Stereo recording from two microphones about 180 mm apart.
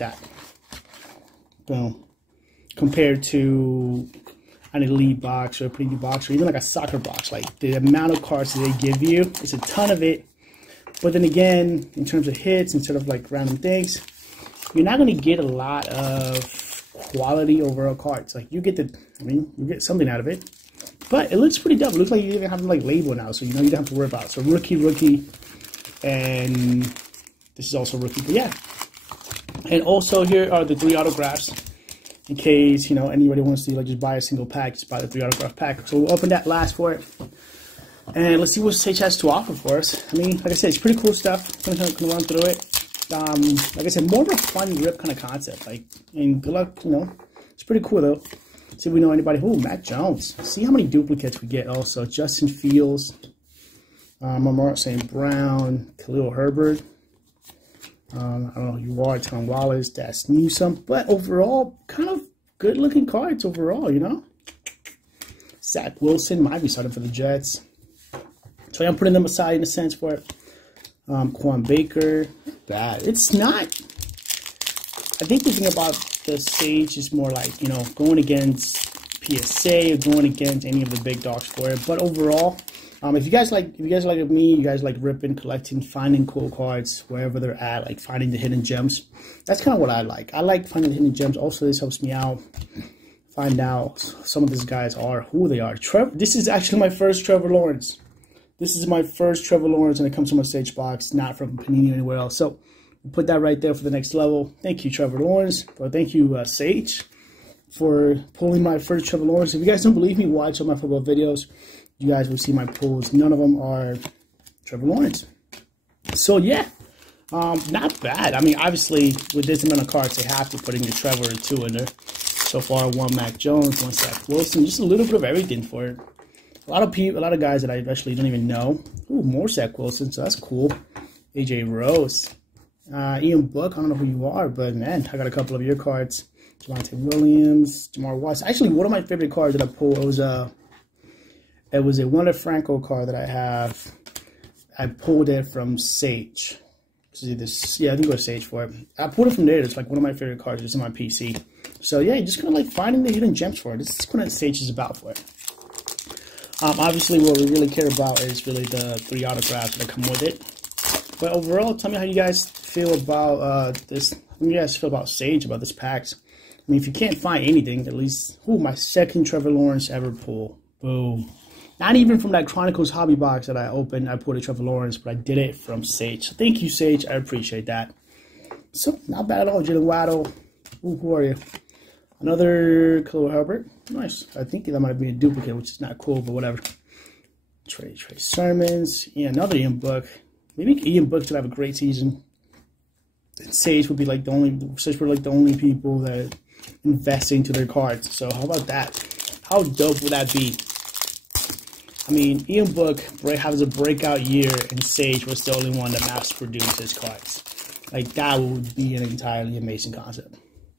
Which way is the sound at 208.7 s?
20° left (ahead or behind).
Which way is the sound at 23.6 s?
10° left (ahead or behind).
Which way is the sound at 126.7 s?
15° left (ahead or behind).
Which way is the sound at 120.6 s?
5° left (ahead or behind).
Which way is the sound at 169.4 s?
5° left (ahead or behind).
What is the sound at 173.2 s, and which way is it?
Speech, 20° left (ahead or behind).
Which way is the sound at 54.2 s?
20° left (ahead or behind).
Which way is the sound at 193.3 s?
20° left (ahead or behind).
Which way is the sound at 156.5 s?
5° left (ahead or behind).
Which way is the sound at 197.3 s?
10° left (ahead or behind).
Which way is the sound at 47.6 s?
15° left (ahead or behind).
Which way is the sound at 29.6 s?
10° left (ahead or behind).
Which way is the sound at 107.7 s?
25° left (ahead or behind).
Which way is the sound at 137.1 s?
15° left (ahead or behind).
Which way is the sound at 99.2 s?
15° left (ahead or behind).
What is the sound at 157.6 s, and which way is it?
Speech, 20° left (ahead or behind).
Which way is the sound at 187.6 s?
10° left (ahead or behind).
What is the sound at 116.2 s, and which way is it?
Speech, 15° left (ahead or behind).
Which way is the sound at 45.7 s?
5° left (ahead or behind).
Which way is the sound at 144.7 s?
20° left (ahead or behind).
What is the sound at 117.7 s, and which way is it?
Speech, 5° right (ahead or behind).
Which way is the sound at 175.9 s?
Centre (ahead or behind).